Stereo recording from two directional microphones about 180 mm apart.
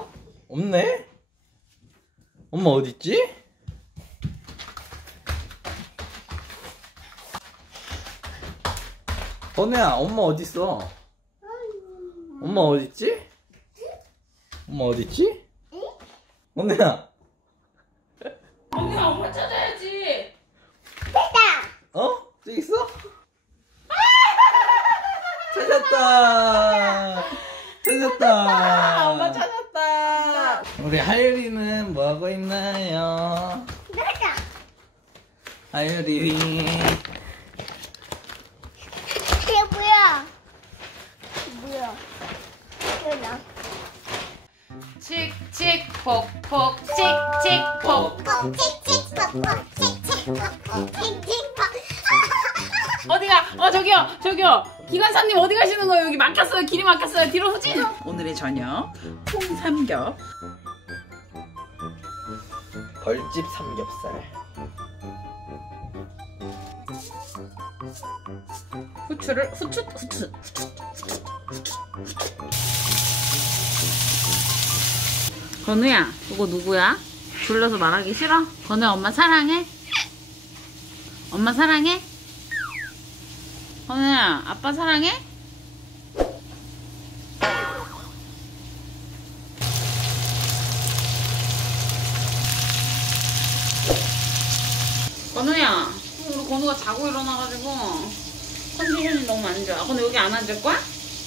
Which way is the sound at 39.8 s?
25° left (ahead or behind).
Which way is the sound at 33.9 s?
35° left (ahead or behind).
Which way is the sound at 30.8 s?
15° right (ahead or behind).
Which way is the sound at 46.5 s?
5° right (ahead or behind).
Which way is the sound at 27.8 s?
15° right (ahead or behind).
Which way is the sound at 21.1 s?
5° left (ahead or behind).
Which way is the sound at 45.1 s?
5° right (ahead or behind).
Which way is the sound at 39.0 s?
45° left (ahead or behind).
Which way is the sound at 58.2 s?
Centre (ahead or behind).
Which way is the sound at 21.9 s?
20° right (ahead or behind).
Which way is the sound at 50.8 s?
5° right (ahead or behind).